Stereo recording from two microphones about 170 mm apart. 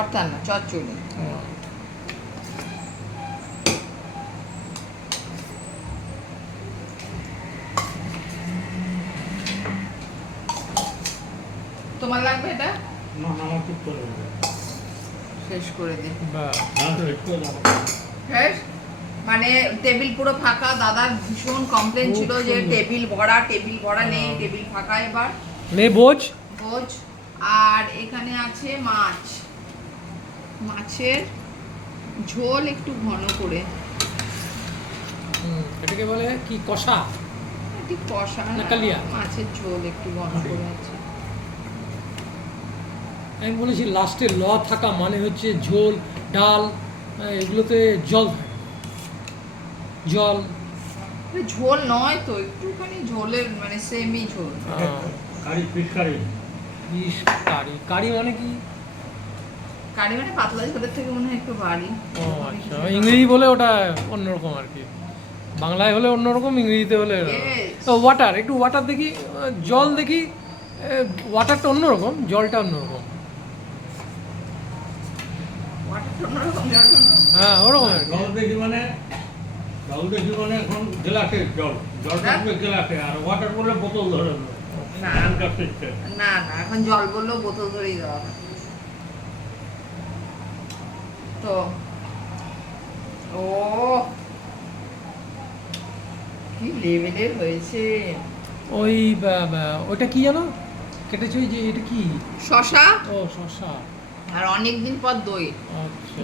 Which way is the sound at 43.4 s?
25° left (ahead or behind).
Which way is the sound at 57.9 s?
15° left (ahead or behind).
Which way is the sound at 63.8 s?
10° left (ahead or behind).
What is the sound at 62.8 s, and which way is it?
A man's voice, 10° left (ahead or behind).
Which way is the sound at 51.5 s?
45° right (ahead or behind).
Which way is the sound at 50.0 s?
25° left (ahead or behind).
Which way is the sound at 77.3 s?
5° left (ahead or behind).